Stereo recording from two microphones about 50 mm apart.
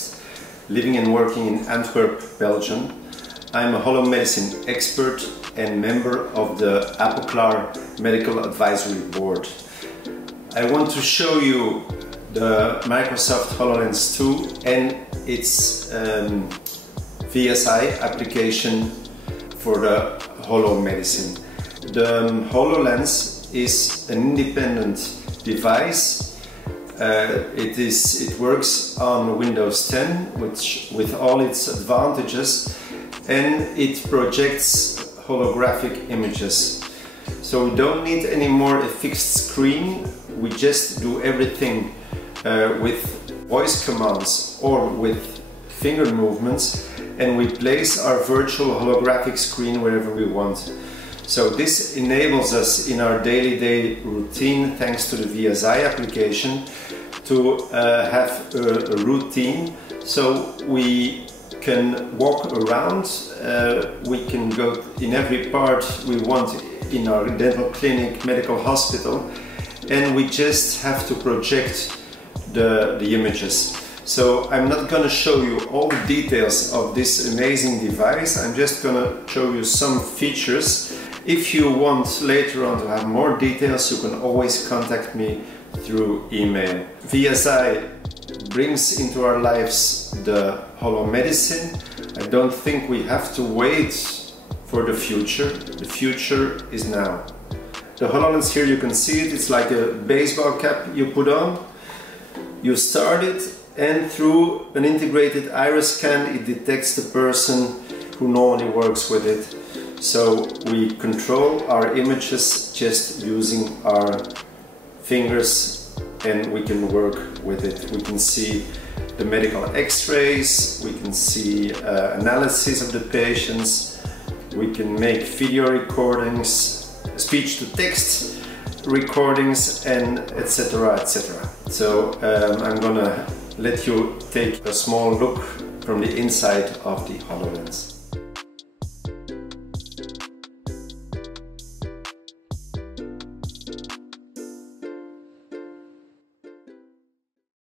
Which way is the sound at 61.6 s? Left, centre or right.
Centre.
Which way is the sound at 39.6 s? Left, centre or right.
Left.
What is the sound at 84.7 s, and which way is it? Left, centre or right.
Speech, centre.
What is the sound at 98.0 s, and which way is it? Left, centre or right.
Speech, centre.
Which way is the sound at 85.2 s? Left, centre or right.
Centre.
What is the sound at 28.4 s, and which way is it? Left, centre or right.
Speech, left.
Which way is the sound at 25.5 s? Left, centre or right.
Centre.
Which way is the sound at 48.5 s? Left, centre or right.
Left.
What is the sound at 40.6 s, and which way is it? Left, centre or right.
Speech, centre.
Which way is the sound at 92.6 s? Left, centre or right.
Centre.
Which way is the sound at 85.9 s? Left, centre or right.
Left.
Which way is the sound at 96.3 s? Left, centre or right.
Left.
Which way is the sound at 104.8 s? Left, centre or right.
Centre.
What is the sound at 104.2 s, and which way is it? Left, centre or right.
A man's voice, left.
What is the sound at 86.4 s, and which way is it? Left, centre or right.
Speech, centre.